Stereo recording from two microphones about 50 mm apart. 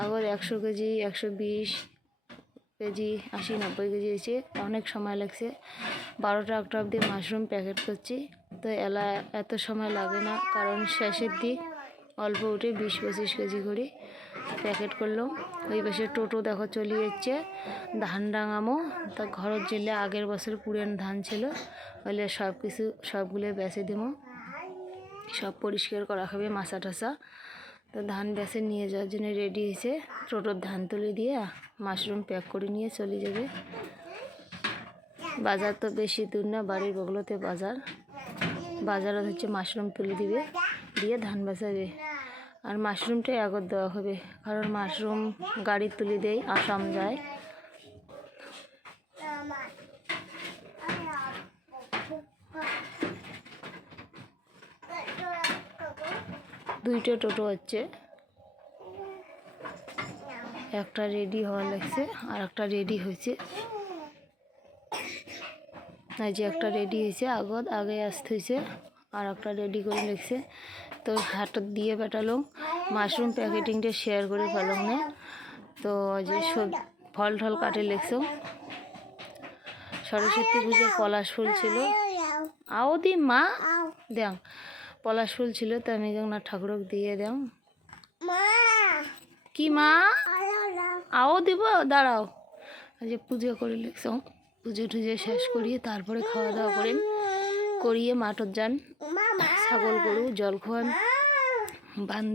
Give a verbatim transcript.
কাগজ একশো কেজি, একশো বিশ কেজি, আশি নব্বই কেজি এসে অনেক সময় লাগছে। বারোটা একটা অবধি মাশরুম প্যাকেট করছি, তো এলা এত সময় লাগে না, কারণ শেষের দিক অল্প উঠে বিশ পঁচিশ কেজি করে প্যাকেট করলাম। ওই পাশে টোটো দেখো চলে যাচ্ছে ধান ডাঙামো, তা ঘরের জেলে আগের বছর পুরান ধান ছিল, বলে সব কিছু সবগুলো বেচে দেবো, সব পরিষ্কার করা হবে মাছা টাছা। তো ধান বেচে নিয়ে যাওয়ার জন্য রেডি হয়েছে, টোটোর ধান তুলে দিয়ে মাশরুম প্যাক করে নিয়ে চলে যাবে। বাজার তো বেশি দূর না, বাড়ির বগলতে বাজার, বাজারে হচ্ছে মাশরুম তুলে দিবে, দিয়ে ধান বেচাবে। আর মাশরুমটাই আগত দেওয়া হবে, কারণ মাশরুম গাড়ি তুলে দেয়, আসাম যায়। দুইটা টোটো হচ্ছে, একটা রেডি হওয়া লাগছে আর একটা রেডি হয়েছে। এই যে একটা রেডি হয়েছে, আগত আগে আসতে হয়েছে, আর একটা রেডি করে লাগছে। তো হাটত দিয়ে পেটালাম, মাশরুম প্যাকেটিংটা শেয়ার করে পেলাম না। তো যে সব ফল টল কাটে লেগছম, সরস্বতী পুজোর পলাশ ফুল ছিল, আও দি মা দেখ পলাশ ফুল ছিল, তো আমি যখন ঠাকুরক দিয়ে দেম। কি মা আও দিব, দাঁড়াও। যে পুজো করে লেগছম, পুজো টুজো শেষ করিয়ে তারপরে খাওয়া দাওয়া করেন, করিয়ে মাঠত যান, ছাগল গরু জল খাওয়ান, বান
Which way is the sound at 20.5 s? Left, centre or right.
Centre.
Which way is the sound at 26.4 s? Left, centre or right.
Centre.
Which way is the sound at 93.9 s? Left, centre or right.
Centre.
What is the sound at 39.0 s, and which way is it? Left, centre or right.
A woman's voice, right.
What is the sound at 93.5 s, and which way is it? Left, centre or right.
Speech, centre.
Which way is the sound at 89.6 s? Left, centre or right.
Centre.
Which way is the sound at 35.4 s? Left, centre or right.
Centre.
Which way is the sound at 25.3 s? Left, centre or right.
Centre.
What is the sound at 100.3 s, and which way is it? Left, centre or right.
Speech, centre.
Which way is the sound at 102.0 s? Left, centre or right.
Right.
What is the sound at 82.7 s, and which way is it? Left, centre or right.
Speech, centre.